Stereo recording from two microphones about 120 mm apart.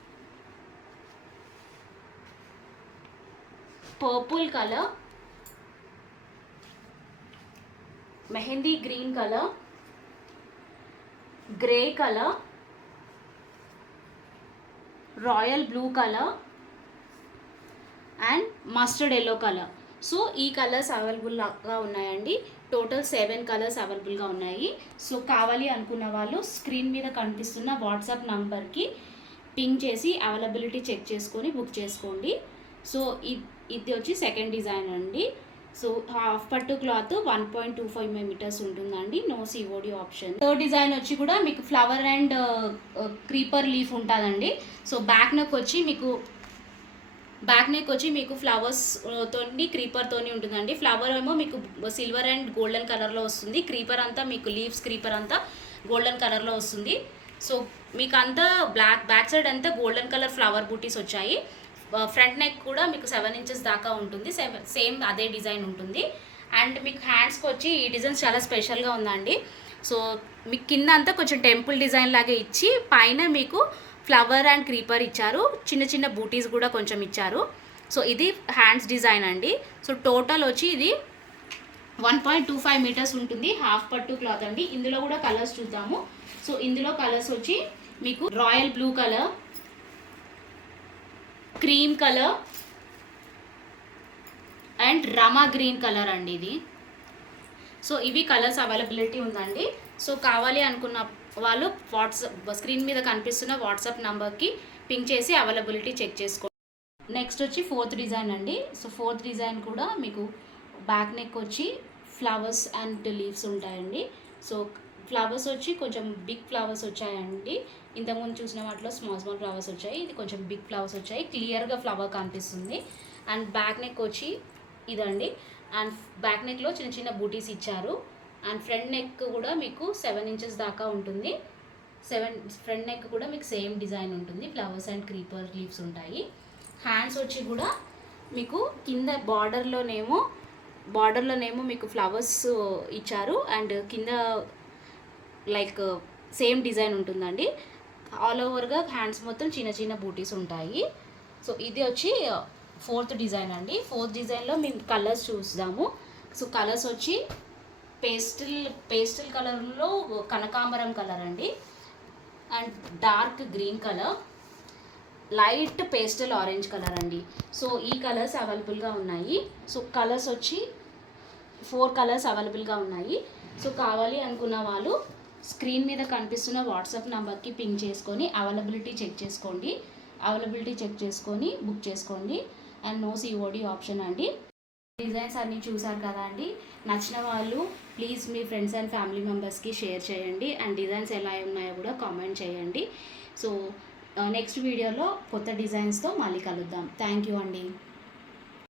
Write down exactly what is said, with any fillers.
purple color, mehendi green color, grey color, royal blue color and mustard yellow color. So ఈ colours అవైలబుల్గా ఉన్నాయండి. Total seven colours అవైలబుల్గా ఉన్నాయి. So కావాలి అనుకున్న వాళ్ళు స్క్రీన్ మీద కనిపిస్తున్న వాట్సాప్ నంబర్కి పింగ్ చేసి అవైలబిలిటీ చెక్ చేసుకొని బుక్ చేసుకోండి. సో ఇది వచ్చి సెకండ్ డిజైన్ అండి. సో హాఫ్ పట్టు cloth one point two five metres ఉంటుందండి. No COD option. Third design వచ్చి కూడా మీకు ఫ్లవర్ అండ్ క్రీపర్ లీఫ్ ఉంటుందండి. సో బ్యాక్ నెక్ వచ్చి మీకు బ్యాక్ నెక్ వచ్చి మీకు ఫ్లవర్స్ తోని క్రీపర్ తోని ఉంటుందండి. ఫ్లవర్ ఏమో మీకు సిల్వర్ అండ్ గోల్డెన్ కలర్లో వస్తుంది. క్రీపర్ అంతా మీకు లీవ్స్ క్రీపర్ అంతా గోల్డెన్ కలర్లో వస్తుంది. సో మీకు అంతా బ్లాక్ బ్యాక్ సైడ్ అంతా గోల్డెన్ కలర్ ఫ్లవర్ బూటీస్ వచ్చాయి. ఫ్రంట్ నెక్ కూడా మీకు సెవెన్ ఇంచెస్ దాకా ఉంటుంది. సేమ్ అదే డిజైన్ ఉంటుంది. అండ్ మీకు హ్యాండ్స్కి వచ్చి ఈ డిజైన్స్ చాలా స్పెషల్గా ఉందండి. సో మీకు కింద అంతా కొంచెం టెంపుల్ డిజైన్ లాగా ఇచ్చి పైన మీకు ఫ్లవర్ అండ్ క్రీపర్ ఇచ్చారు. చిన్న చిన్న బూటీస్ కూడా కొంచెం ఇచ్చారు. సో ఇది హ్యాండ్స్ డిజైన్ అండి. సో టోటల్ వచ్చి ఇది one point two five metres ఉంటుంది. హాఫ్ పట్టు క్లాత్ అండి. ఇందులో కూడా కలర్స్ చూద్దాము. సో ఇందులో కలర్స్ వచ్చి మీకు royal blue colour, cream colour and Rama green colour అండి ఇది. సో ఇవి కలర్స్ అవైలబిలిటీ ఉందండి. సో కావాలి అనుకున్న వాళ్ళు వాట్సాప్ స్క్రీన్ మీద కనిపిస్తున్న వాట్సాప్ నెంబర్కి పింక్ చేసి అవైలబిలిటీ చెక్ చేసుకోండి. నెక్స్ట్ వచ్చి ఫోర్త్ డిజైన్ అండి. సో ఫోర్త్ డిజైన్ కూడా మీకు బ్యాక్ నెక్ వచ్చి ఫ్లవర్స్ అండ్ లీవ్స్ ఉంటాయండి. సో ఫ్లవర్స్ వచ్చి కొంచెం బిగ్ ఫ్లవర్స్ వచ్చాయండి. ఇంతకుముందు చూసిన వాటిలో స్మాల్ స్మాల్ ఫ్లవర్స్ వచ్చాయి. ఇది కొంచెం బిగ్ ఫ్లవర్స్ వచ్చాయి. క్లియర్గా ఫ్లవర్ కనిపిస్తుంది. అండ్ బ్యాక్ నెక్ వచ్చి ఇదండి. అండ్ బ్యాక్ నెక్లో చిన్న చిన్న బూటీస్ ఇచ్చారు. అండ్ ఫ్రంట్ నెక్ కూడా మీకు సెవెన్ ఇంచెస్ దాకా ఉంటుంది. సెవెన్ ఫ్రంట్ నెక్ కూడా మీకు సేమ్ డిజైన్ ఉంటుంది. ఫ్లవర్స్ అండ్ క్రీపర్ లీవ్స్ ఉంటాయి. హ్యాండ్స్ వచ్చి కూడా మీకు కింద బార్డర్లోనేమో బార్డర్లోనేమో మీకు ఫ్లవర్స్ ఇచ్చారు. అండ్ కింద లైక్ సేమ్ డిజైన్ ఉంటుందండి. ఆల్ ఓవర్గా హ్యాండ్స్ మొత్తం చిన్న చిన్న బూటీస్ ఉంటాయి. సో ఇది వచ్చి ఫోర్త్ డిజైన్ అండి. ఫోర్త్ డిజైన్లో మేము కలర్స్ చూద్దాము. సో కలర్స్ వచ్చి పేస్టల్ పేస్టల్ కలర్లో కనకాంబరం కలర్ అండి. And dark green colour, light pastel orange colour అండి. సో ఈ కలర్స్ అవైలబుల్గా ఉన్నాయి. సో కలర్స్ వచ్చి ఫోర్ కలర్స్ అవైలబుల్గా ఉన్నాయి. సో కావాలి అనుకున్న వాళ్ళు స్క్రీన్ మీద కనిపిస్తున్న వాట్సాప్ నెంబర్కి పింక్ చేసుకొని అవైలబిలిటీ చెక్ చేసుకోండి. అవైలబిలిటీ చెక్ చేసుకొని బుక్ చేసుకోండి. అండ్ నో సిఓడి ఆప్షన్ అండి. డిజైన్స్ అన్నీ చూసారు కదా అండి. నచ్చిన వాళ్ళు please me friends and family మెంబర్స్కి షేర్ చేయండి. అండ్ డిజైన్స్ ఎలా ఉన్నాయో కూడా కామెంట్ చేయండి. సో నెక్స్ట్ వీడియోలో కొత్త డిజైన్స్తో మళ్ళీ కలుద్దాం. థ్యాంక్ యూ అండి.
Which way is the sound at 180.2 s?
70° left (ahead or behind).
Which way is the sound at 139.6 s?
10° left (ahead or behind).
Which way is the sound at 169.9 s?
45° left (ahead or behind).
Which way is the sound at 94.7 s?
55° left (ahead or behind).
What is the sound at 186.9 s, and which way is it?
A woman's voice, 60° right (ahead or behind).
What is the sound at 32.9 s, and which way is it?
A woman's voice, 55° left (ahead or behind).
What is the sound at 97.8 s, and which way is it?
A woman's voice, 50° left (ahead or behind).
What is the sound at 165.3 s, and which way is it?
A woman's voice, 25° left (ahead or behind).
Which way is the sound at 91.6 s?
55° left (ahead or behind).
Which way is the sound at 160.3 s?
35° left (ahead or behind).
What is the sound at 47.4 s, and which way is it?
A woman's voice, 50° left (ahead or behind).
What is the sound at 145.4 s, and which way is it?
A woman's voice, 5° left (ahead or behind).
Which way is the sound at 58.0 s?
65° left (ahead or behind).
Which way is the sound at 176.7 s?
55° left (ahead or behind).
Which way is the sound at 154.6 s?
10° left (ahead or behind).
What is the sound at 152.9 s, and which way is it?
A woman's voice, 50° left (ahead or behind).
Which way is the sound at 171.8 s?
45° left (ahead or behind).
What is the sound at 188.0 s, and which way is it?
A woman's voice, 90° right.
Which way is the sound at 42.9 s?
70° left (ahead or behind).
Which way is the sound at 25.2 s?
90° left.